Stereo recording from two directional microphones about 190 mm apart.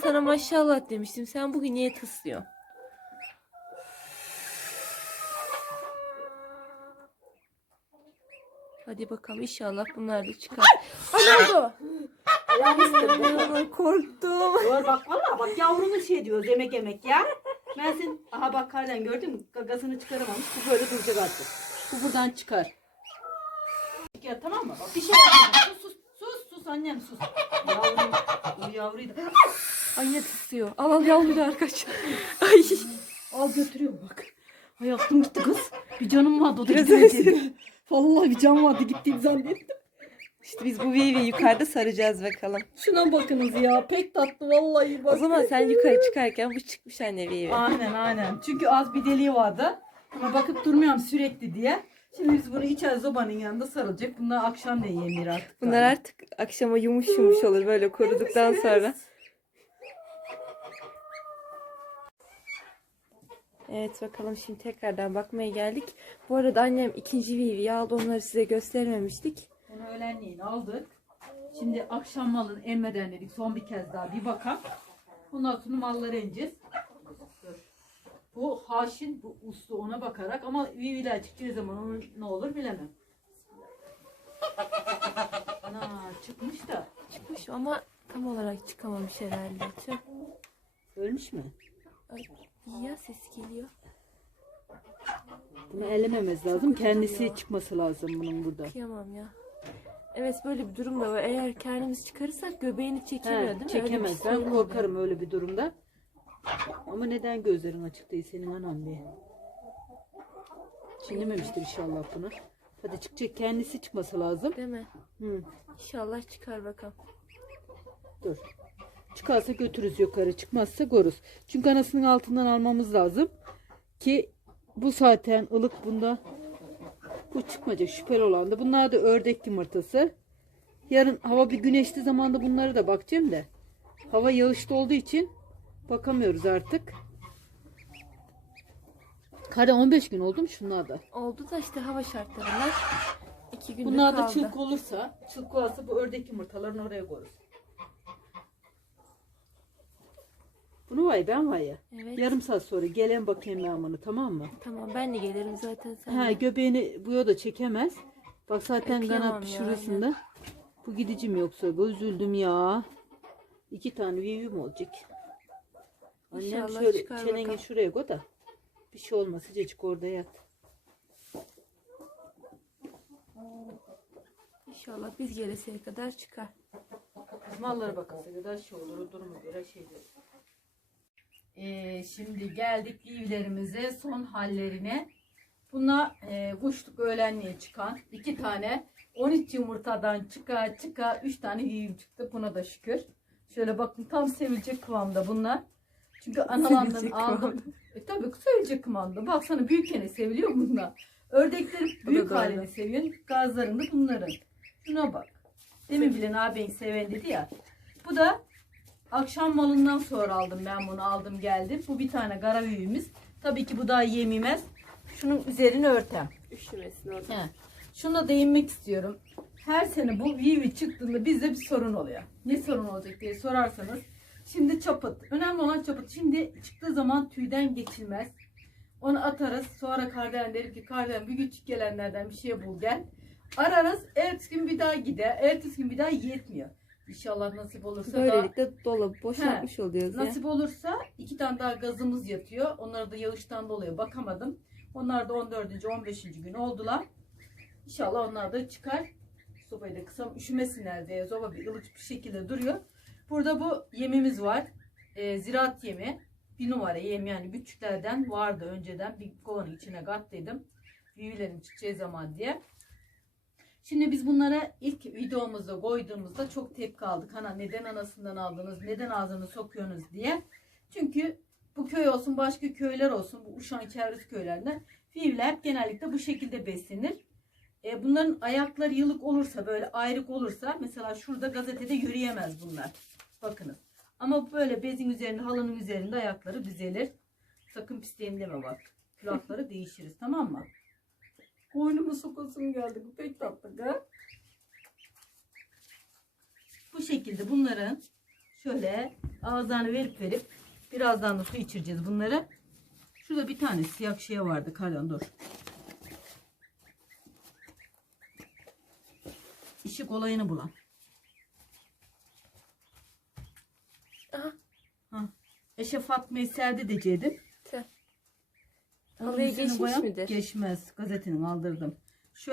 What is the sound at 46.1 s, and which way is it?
A woman's voice, 5° left (ahead or behind).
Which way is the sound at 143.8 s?
30° right (ahead or behind).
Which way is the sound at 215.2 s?
10° left (ahead or behind).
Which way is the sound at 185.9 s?
5° left (ahead or behind).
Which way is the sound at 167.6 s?
35° right (ahead or behind).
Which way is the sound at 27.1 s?
20° left (ahead or behind).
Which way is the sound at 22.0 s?
25° right (ahead or behind).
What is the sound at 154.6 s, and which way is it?
A woman's voice, 10° left (ahead or behind).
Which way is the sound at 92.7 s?
10° left (ahead or behind).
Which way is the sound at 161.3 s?
30° right (ahead or behind).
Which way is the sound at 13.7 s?
15° right (ahead or behind).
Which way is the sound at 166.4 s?
10° left (ahead or behind).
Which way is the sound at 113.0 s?
30° right (ahead or behind).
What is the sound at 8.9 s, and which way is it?
A woman's voice, centre (ahead or behind).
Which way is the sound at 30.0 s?
5° right (ahead or behind).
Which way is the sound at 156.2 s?
30° right (ahead or behind).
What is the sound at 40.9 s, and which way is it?
Speech, centre (ahead or behind).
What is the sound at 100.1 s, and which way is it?
Speech, 10° left (ahead or behind).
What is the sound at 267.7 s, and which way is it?
A woman's voice, 5° left (ahead or behind).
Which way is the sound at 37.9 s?
45° right (ahead or behind).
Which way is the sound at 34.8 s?
5° right (ahead or behind).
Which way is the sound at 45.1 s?
Centre (ahead or behind).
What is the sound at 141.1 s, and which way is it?
A woman's voice, 10° left (ahead or behind).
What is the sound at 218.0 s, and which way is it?
Speech, 25° left (ahead or behind).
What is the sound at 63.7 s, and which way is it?
Speech, centre (ahead or behind).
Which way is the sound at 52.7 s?
Centre (ahead or behind).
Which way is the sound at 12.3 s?
5° left (ahead or behind).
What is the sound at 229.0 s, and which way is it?
A woman's voice, 5° left (ahead or behind).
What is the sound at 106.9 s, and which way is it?
Speech, 30° right (ahead or behind).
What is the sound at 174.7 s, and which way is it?
Speech, 10° left (ahead or behind).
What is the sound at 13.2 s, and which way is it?
Speech, 15° left (ahead or behind).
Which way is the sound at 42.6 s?
60° right (ahead or behind).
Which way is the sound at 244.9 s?
Centre (ahead or behind).